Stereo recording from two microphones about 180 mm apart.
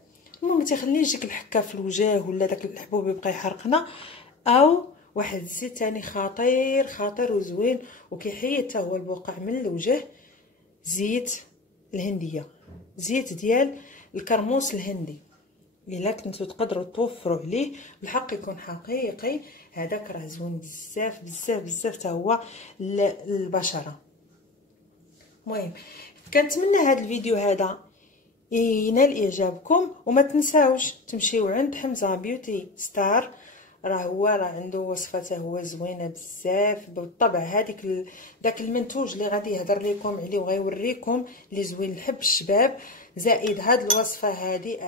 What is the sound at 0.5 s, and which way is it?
Speech, 50° left (ahead or behind).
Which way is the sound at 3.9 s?
30° left (ahead or behind).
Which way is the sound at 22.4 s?
40° left (ahead or behind).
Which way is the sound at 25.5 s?
55° left (ahead or behind).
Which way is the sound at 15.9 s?
35° left (ahead or behind).